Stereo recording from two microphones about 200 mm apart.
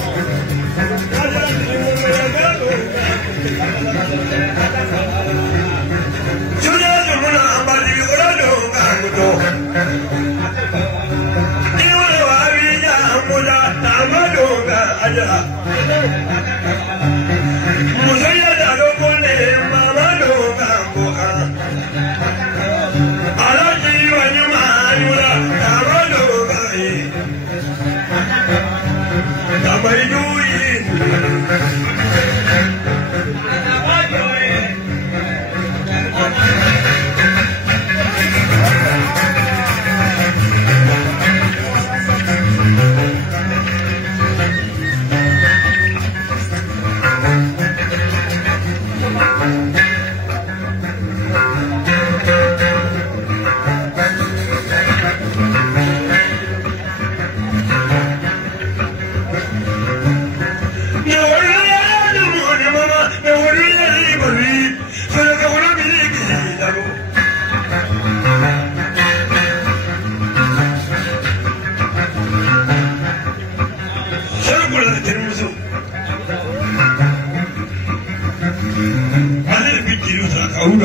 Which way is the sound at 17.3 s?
60° left (ahead or behind).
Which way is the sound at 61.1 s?
60° left (ahead or behind).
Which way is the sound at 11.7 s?
60° left (ahead or behind).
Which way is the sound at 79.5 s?
60° left (ahead or behind).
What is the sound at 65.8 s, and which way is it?
Music, 55° left (ahead or behind).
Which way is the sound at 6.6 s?
55° left (ahead or behind).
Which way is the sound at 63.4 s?
55° left (ahead or behind).